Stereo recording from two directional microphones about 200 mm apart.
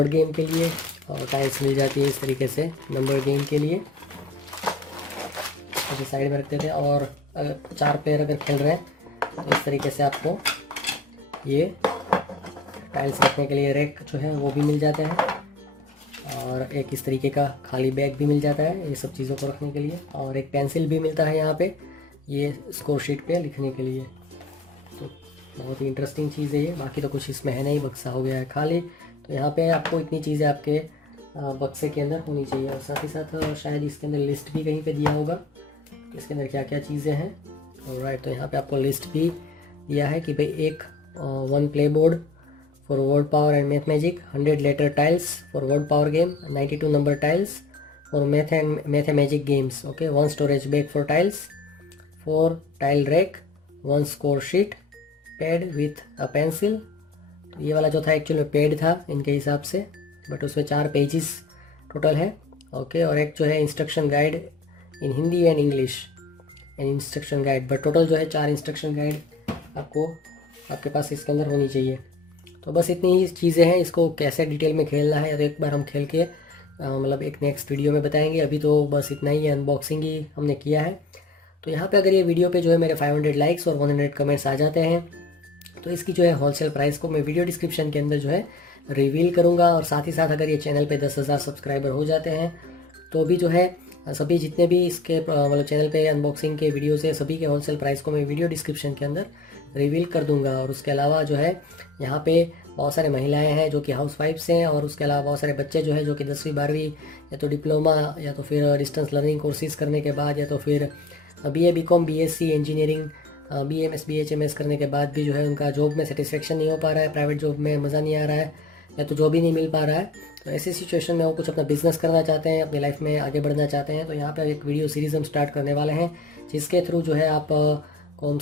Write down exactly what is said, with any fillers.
Game के लिए और टाइल्स मिल जाती है इस तरीके से नंबर गेम के लिए। ऐसे साइड में रखते थे और अगर चार प्लेयर अगर खेल रहे हैं तो इस तरीके से आपको ये टाइल्स रखने के लिए रैक जो है वो भी मिल जाता है और एक इस तरीके का खाली बैग भी मिल जाता है ये सब चीज़ों को रखने के लिए और एक पेंसिल भी मिलता है यहाँ पे ये स्कोर शीट पे लिखने के लिए। तो बहुत ही इंटरेस्टिंग चीज़ है ये। बाकी तो कुछ इसमें है नहीं, बक्सा हो गया है खाली। तो यहाँ पे आपको इतनी चीज़ें आपके बक्से के अंदर होनी चाहिए और साथ ही साथ शायद इसके अंदर लिस्ट भी कहीं पे दिया होगा इसके अंदर क्या क्या चीज़ें हैं। और राइट, तो यहाँ पे आपको लिस्ट भी दिया है कि भाई एक one play board for word power and math magic, hundred letter tiles for word power game, ninety two number tiles for math and math magic games, okay, one storage bag for tiles, four tile rack, one score sheet, pad with a pencil. ये वाला जो था actually में pad था इनके हिसाब से, but उसमें चार पेजेस टोटल है, ओके। और एक जो है instruction guide in Hindi and English and instruction guide, but total जो है चार इंस्ट्रक्शन गाइड आपको आपके पास इसके अंदर होनी चाहिए। तो बस इतनी ही चीज़ें हैं। इसको कैसे डिटेल में खेलना है तो एक बार हम खेल के मतलब एक नेक्स्ट वीडियो में बताएंगे। अभी तो बस इतना ही अनबॉक्सिंग ही हमने किया है। तो यहाँ पे अगर ये वीडियो पे जो है मेरे फाइव हंड्रेड लाइक्स और वन हंड्रेड कमेंट्स आ जाते हैं तो इसकी जो है होलसेल प्राइस को मैं वीडियो डिस्क्रिप्शन के अंदर जो है रिवील करूँगा। और साथ ही साथ अगर ये चैनल पे दस हज़ार सब्सक्राइबर हो जाते हैं तो भी जो है सभी जितने भी इसके मतलब चैनल पे अनबॉक्सिंग के वीडियोस है सभी के होलसेल प्राइस को मैं वीडियो डिस्क्रिप्शन के अंदर रिवील कर दूंगा। और उसके अलावा जो है यहाँ पे बहुत सारे महिलाएं हैं जो कि हाउस वाइफ्स हैं और उसके अलावा बहुत सारे बच्चे जो है जो कि दसवीं बारहवीं या तो डिप्लोमा या तो फिर डिस्टेंस लर्निंग कोर्सेज करने के बाद या तो फिर B A B com B S C engineering B M S B H M S करने के बाद भी जो है उनका जॉब में सेटिस्फेक्शन नहीं हो पा रहा है, प्राइवेट जॉब में मज़ा नहीं आ रहा है या तो जॉब ही नहीं मिल पा रहा है। तो ऐसी सिचुएशन में वो कुछ अपना बिजनेस करना चाहते हैं, अपनी लाइफ में आगे बढ़ना चाहते हैं। तो यहाँ पर एक वीडियो सीरीज़ हम स्टार्ट करने वाले हैं जिसके थ्रू जो है आप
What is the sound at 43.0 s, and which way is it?
Speech, 50° left (ahead or behind).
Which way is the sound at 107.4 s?
45° left (ahead or behind).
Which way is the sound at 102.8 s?
45° left (ahead or behind).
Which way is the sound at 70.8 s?
45° left (ahead or behind).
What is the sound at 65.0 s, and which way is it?
Speech, 45° left (ahead or behind).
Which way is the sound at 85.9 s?
45° left (ahead or behind).